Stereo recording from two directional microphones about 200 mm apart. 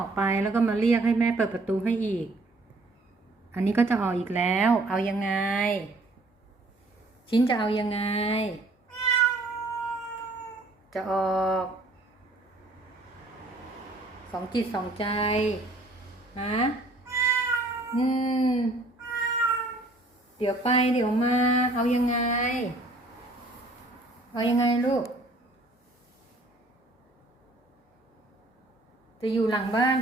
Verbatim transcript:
ออกไปแล้วก็มาเรียกให้แม่เปิดประตูให้อีกอันนี้ก็จะออกอีกแล้วเอายังไงชิ้นจะเอายังไงจะออกสองจิตสองใจฮะอืมเดี๋ยวไปเดี๋ยวมาเอายังไงเอายังไงลูกจะอยู่หลังบ้าน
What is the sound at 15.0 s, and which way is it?
Speech, 30° left (ahead or behind).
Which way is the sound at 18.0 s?
30° left (ahead or behind).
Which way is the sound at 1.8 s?
35° left (ahead or behind).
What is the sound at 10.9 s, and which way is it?
Speech, centre (ahead or behind).